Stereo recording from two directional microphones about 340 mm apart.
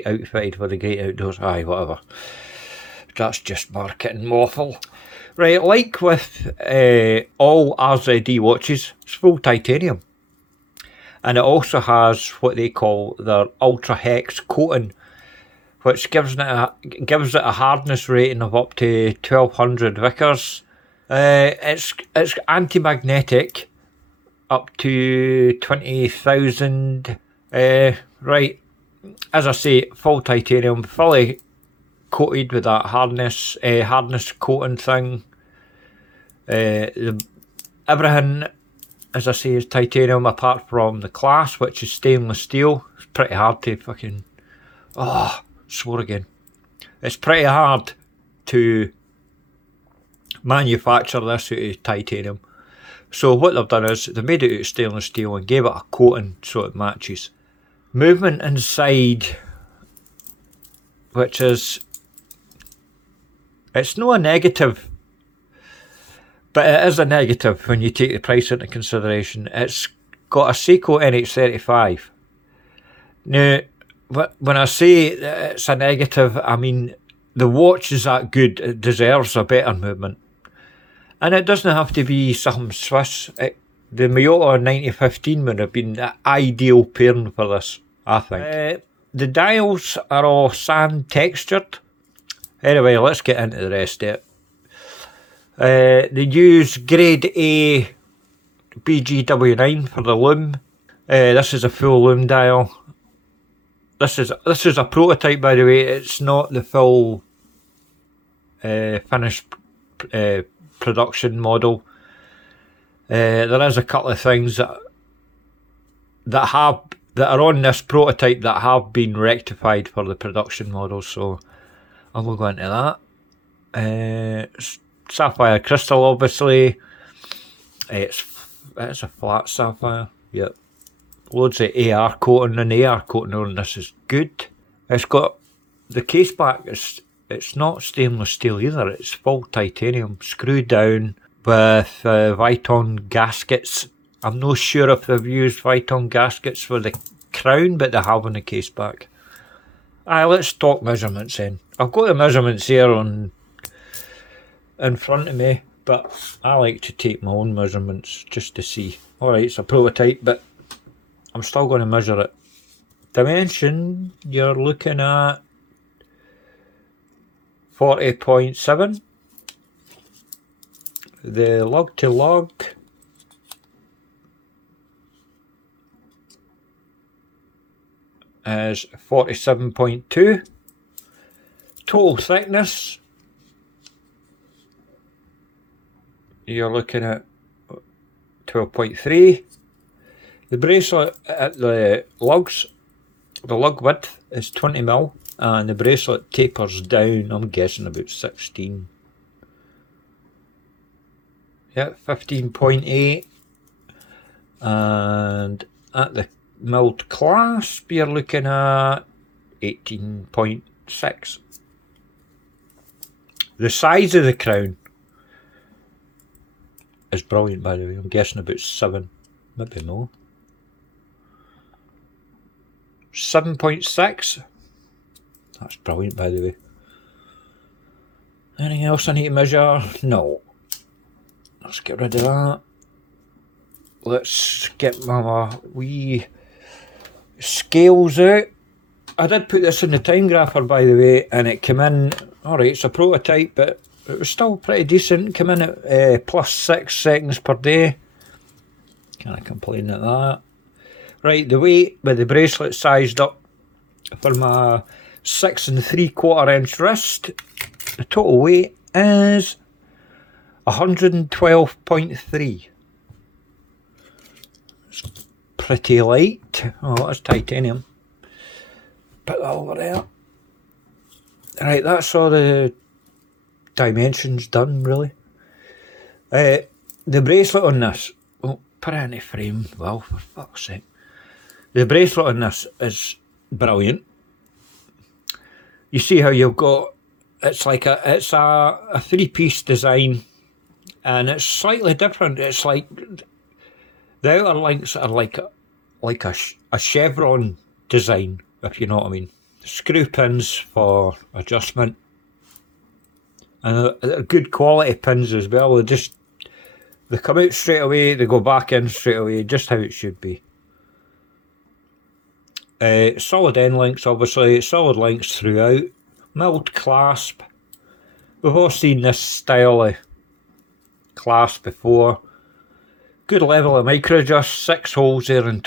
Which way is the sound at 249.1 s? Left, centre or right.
Left.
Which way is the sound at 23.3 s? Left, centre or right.
Centre.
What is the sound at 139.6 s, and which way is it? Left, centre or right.
Speech, centre.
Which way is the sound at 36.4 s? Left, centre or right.
Centre.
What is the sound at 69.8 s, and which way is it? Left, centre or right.
Speech, centre.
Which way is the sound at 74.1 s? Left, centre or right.
Centre.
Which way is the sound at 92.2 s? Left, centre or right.
Centre.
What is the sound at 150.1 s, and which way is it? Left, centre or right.
Speech, centre.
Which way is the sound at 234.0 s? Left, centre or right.
Centre.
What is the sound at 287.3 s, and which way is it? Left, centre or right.
Speech, centre.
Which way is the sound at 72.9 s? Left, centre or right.
Centre.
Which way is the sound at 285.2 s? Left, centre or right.
Centre.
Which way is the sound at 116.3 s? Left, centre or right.
Centre.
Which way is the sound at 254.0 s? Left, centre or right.
Left.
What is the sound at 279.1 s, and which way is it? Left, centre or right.
Speech, centre.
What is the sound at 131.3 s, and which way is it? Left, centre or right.
Speech, centre.